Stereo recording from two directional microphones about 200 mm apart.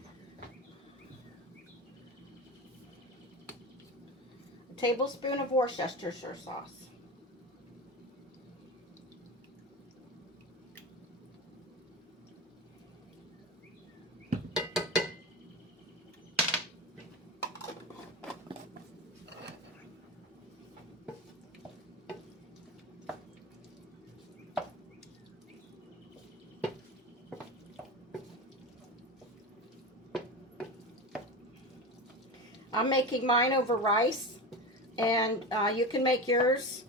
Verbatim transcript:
A tablespoon of Worcestershire sauce. I'm making mine over rice, and uh, you can make yours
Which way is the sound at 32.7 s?
20° left (ahead or behind).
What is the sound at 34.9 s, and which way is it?
Speech, 20° left (ahead or behind).